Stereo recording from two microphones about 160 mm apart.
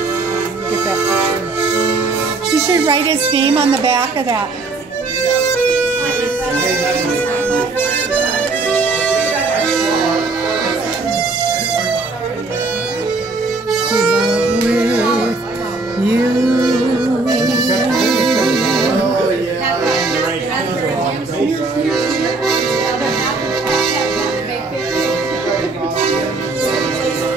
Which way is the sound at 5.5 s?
5° left (ahead or behind).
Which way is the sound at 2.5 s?
15° right (ahead or behind).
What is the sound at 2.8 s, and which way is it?
Speech, 30° right (ahead or behind).